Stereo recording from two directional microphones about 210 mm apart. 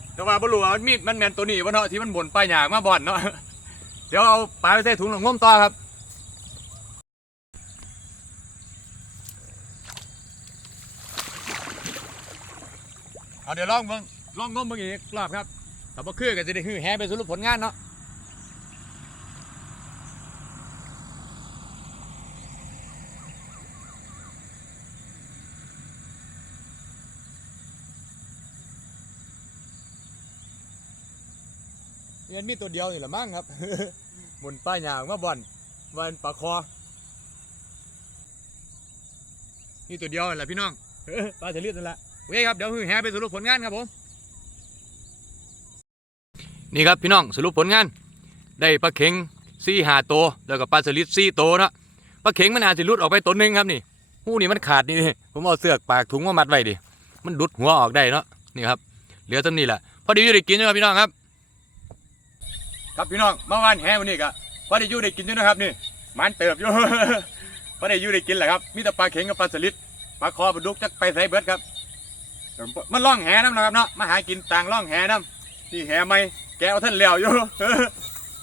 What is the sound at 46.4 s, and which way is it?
Speech, 5° right (ahead or behind).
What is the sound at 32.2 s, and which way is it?
Speech, 20° left (ahead or behind).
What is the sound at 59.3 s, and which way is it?
Speech, 5° right (ahead or behind).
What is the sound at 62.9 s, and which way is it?
Speech, 10° left (ahead or behind).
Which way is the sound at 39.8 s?
5° left (ahead or behind).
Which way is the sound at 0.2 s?
10° left (ahead or behind).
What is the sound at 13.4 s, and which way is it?
Speech, centre (ahead or behind).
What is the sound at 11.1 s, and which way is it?
Boat, centre (ahead or behind).